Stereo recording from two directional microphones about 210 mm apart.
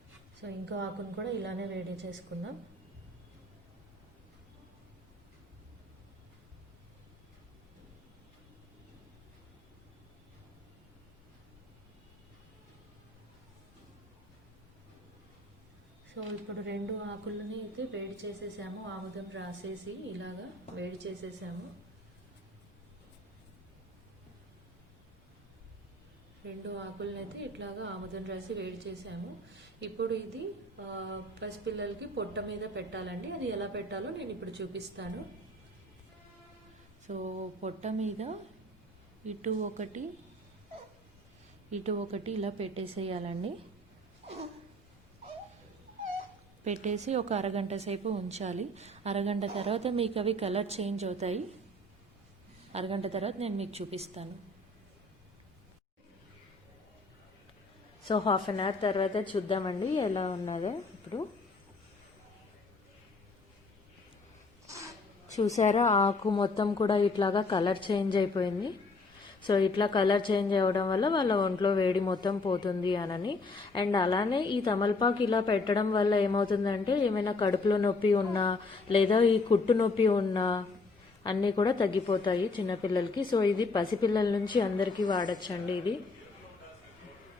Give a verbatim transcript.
So ఇంకో ఆకును కూడా ఇలానే వేడి చేసుకుందాం. సో ఇప్పుడు రెండు ఆకులని అయితే వేడి చేసేసాము, ఆముదం రాసేసి ఇలాగా వేడి చేసేసాము. రెండు ఆకులను అయితే ఇట్లాగా ఆముదం రాసి వేడి చేసాము. ఇప్పుడు ఇది పసిపిల్లలకి పొట్ట మీద పెట్టాలండి. అది ఎలా పెట్టాలో నేను ఇప్పుడు చూపిస్తాను. సో పొట్ట మీద ఇటు ఒకటి ఇటు ఒకటి ఇలా పెట్టేసేయాలండి. పెట్టేసి ఒక అరగంట సేపు ఉంచాలి. అరగంట తర్వాత మీకు అవి కలర్ చేంజ్ అవుతాయి. అరగంట తర్వాత నేను మీకు చూపిస్తాను. సో హాఫ్ అన్ అవర్ తర్వాత చూద్దామండి ఎలా ఉన్నదో. ఇప్పుడు చూసారా, ఆకు మొత్తం కూడా ఇట్లాగా కలర్ చేంజ్ అయిపోయింది. సో ఇట్లా కలర్ చేంజ్ అవ్వడం వల్ల వాళ్ళ ఒంట్లో వేడి మొత్తం పోతుంది అనని. అండ్ అలానే ఈ తమలపాకు ఇలా పెట్టడం వల్ల ఏమవుతుందంటే ఏమైనా కడుపులో నొప్పి ఉన్నా లేదా ఈ కుట్టు నొప్పి ఉన్నా అన్నీ కూడా తగ్గిపోతాయి చిన్నపిల్లలకి. సో ఇది పసిపిల్లల నుంచి అందరికీ వాడచ్చండి ఇది.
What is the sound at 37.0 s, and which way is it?
Speech, 35° right (ahead or behind).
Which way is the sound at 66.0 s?
20° left (ahead or behind).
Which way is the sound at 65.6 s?
35° left (ahead or behind).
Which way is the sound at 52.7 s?
30° right (ahead or behind).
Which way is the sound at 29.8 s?
55° right (ahead or behind).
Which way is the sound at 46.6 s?
35° right (ahead or behind).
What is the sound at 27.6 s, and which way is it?
Speech, 60° right (ahead or behind).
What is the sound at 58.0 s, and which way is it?
A woman's voice, 25° left (ahead or behind).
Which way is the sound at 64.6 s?
15° right (ahead or behind).